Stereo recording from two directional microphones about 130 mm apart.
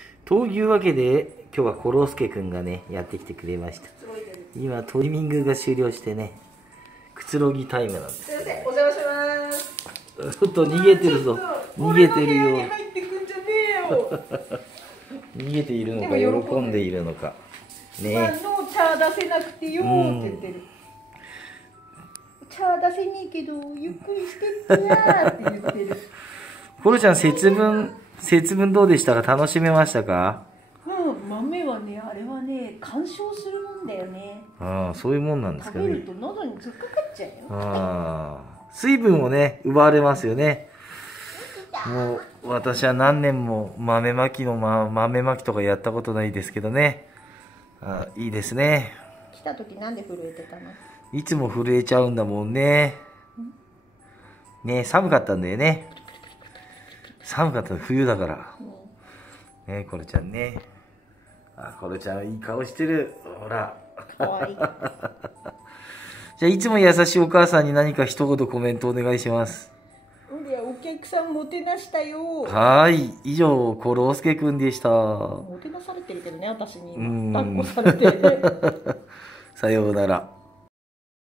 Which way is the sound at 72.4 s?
5° left (ahead or behind).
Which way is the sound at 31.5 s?
50° left (ahead or behind).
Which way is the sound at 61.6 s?
20° left (ahead or behind).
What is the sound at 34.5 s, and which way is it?
Speech, 5° right (ahead or behind).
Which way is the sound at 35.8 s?
30° left (ahead or behind).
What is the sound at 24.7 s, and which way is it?
Speech, 10° right (ahead or behind).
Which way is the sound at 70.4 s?
35° left (ahead or behind).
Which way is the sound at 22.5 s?
50° left (ahead or behind).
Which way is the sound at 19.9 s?
5° right (ahead or behind).